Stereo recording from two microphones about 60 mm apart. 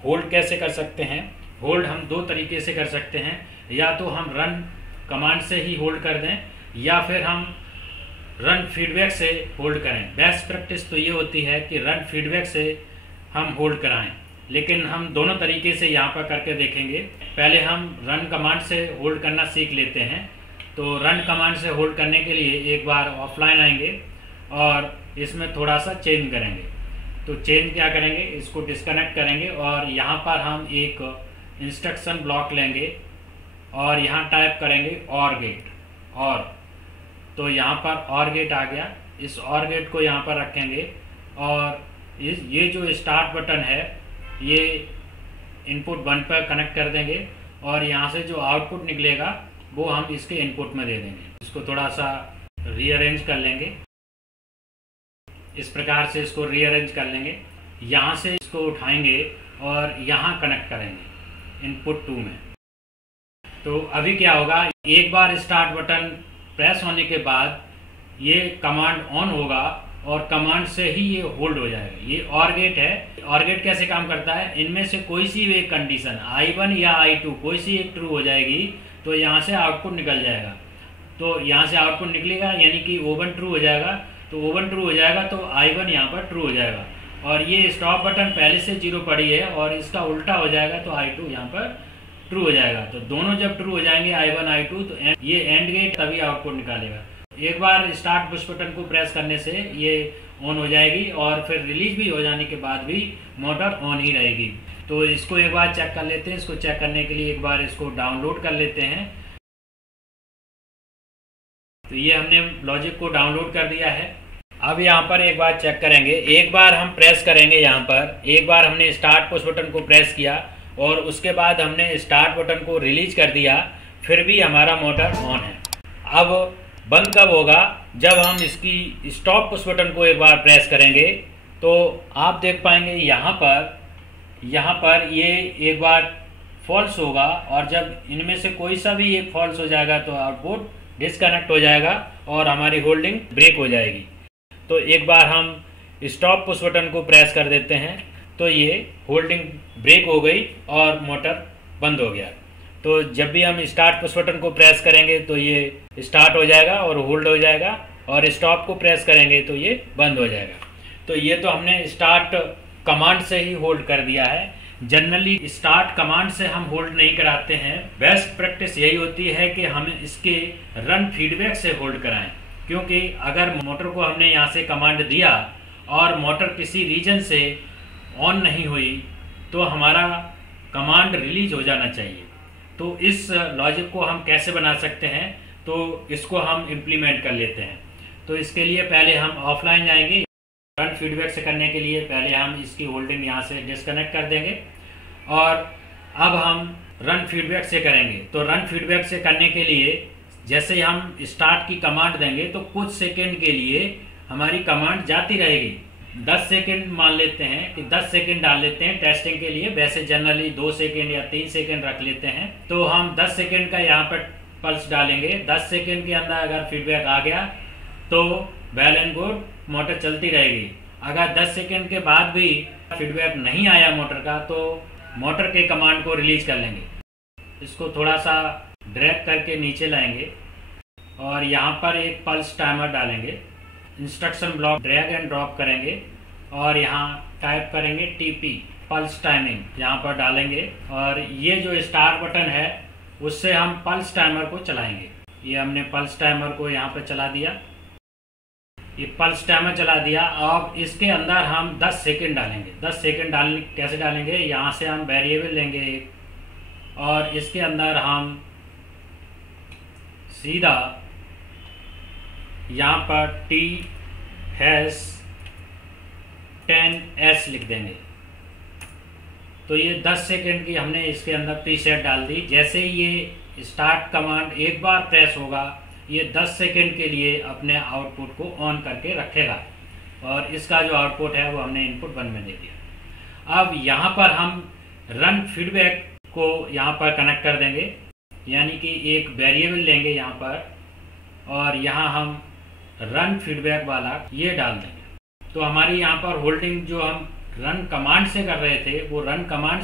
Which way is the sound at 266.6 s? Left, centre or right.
Right.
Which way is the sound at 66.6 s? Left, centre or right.
Right.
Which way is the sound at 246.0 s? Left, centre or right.
Right.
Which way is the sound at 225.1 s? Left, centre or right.
Right.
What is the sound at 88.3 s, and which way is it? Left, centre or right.
A man's voice, right.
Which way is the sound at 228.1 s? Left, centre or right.
Right.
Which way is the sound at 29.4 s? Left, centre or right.
Right.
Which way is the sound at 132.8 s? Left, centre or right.
Right.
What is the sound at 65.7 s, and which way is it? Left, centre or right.
A man's voice, right.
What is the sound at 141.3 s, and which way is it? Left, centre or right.
Speech, centre.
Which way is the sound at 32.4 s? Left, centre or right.
Right.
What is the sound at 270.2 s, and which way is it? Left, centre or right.
Speech, right.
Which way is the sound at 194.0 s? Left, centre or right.
Right.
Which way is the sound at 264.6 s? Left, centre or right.
Right.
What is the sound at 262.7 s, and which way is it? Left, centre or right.
Speech, right.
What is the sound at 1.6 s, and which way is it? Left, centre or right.
Speech, right.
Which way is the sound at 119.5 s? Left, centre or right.
Centre.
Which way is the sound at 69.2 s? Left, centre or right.
Right.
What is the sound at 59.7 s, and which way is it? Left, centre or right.
A man's voice, right.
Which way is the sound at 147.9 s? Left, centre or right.
Left.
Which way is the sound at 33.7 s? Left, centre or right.
Right.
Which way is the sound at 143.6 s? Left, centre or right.
Left.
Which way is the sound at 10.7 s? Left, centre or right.
Right.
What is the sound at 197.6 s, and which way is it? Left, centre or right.
Speech, right.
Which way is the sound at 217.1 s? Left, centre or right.
Right.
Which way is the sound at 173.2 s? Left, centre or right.
Right.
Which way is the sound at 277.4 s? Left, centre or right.
Right.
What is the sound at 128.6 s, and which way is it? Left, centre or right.
A man's voice, left.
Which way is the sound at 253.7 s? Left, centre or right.
Right.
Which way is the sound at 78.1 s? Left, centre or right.
Right.